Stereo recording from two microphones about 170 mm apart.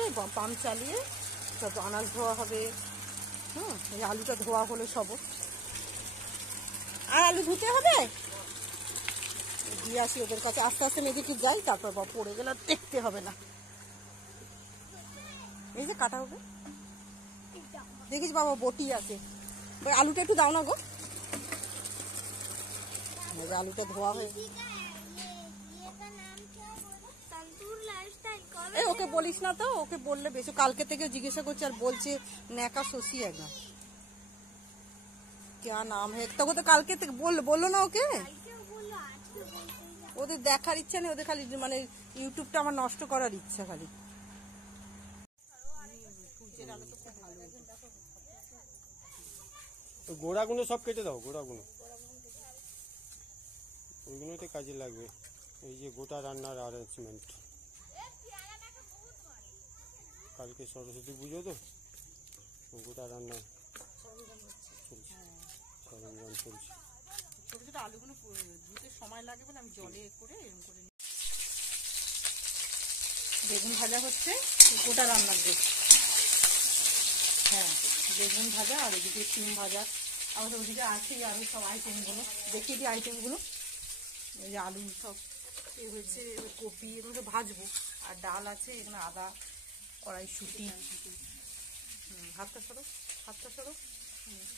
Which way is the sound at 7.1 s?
10° left (ahead or behind).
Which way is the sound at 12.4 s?
Centre (ahead or behind).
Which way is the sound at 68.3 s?
10° left (ahead or behind).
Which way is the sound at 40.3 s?
10° left (ahead or behind).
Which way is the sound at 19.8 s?
35° left (ahead or behind).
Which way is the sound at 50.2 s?
5° left (ahead or behind).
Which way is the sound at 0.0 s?
Centre (ahead or behind).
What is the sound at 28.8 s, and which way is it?
A woman's voice, 15° left (ahead or behind).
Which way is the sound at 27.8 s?
10° right (ahead or behind).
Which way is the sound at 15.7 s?
15° left (ahead or behind).